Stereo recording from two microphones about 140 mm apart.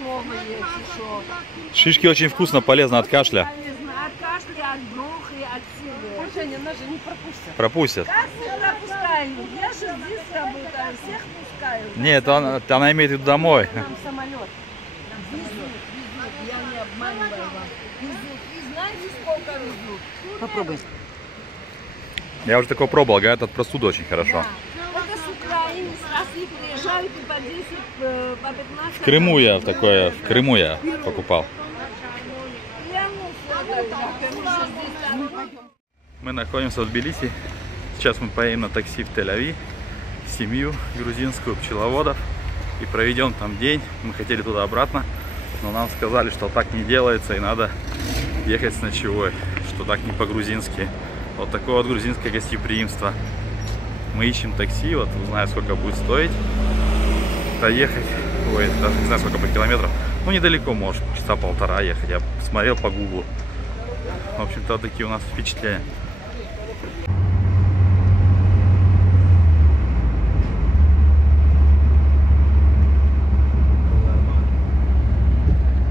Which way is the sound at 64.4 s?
10° left (ahead or behind).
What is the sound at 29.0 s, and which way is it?
Speech, 65° left (ahead or behind).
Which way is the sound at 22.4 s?
20° left (ahead or behind).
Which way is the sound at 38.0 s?
10° left (ahead or behind).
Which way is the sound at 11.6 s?
30° left (ahead or behind).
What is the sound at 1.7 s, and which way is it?
Speech, 35° left (ahead or behind).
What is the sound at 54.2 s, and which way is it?
Speech, 10° left (ahead or behind).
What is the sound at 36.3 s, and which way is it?
Speech, 5° left (ahead or behind).